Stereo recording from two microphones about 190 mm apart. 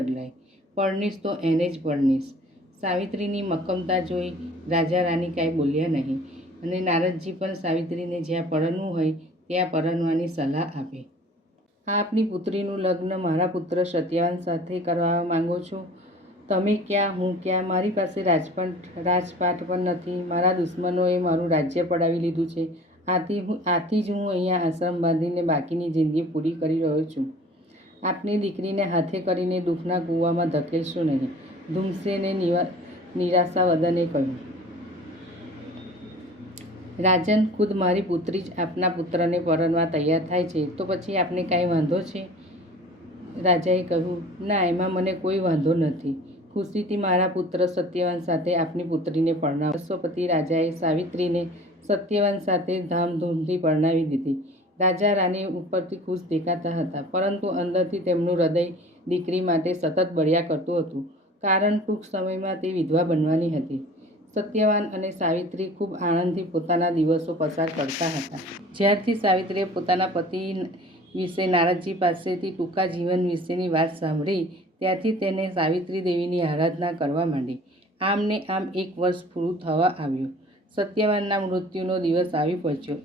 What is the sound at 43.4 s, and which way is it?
Speech, 35° right (ahead or behind).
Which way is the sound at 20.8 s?
35° right (ahead or behind).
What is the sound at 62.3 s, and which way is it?
A woman's voice, 35° right (ahead or behind).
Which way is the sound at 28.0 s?
35° right (ahead or behind).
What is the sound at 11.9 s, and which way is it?
Speech, 35° right (ahead or behind).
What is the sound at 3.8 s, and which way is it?
Speech, 35° right (ahead or behind).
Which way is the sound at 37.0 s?
35° right (ahead or behind).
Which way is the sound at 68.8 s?
30° right (ahead or behind).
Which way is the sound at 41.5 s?
35° right (ahead or behind).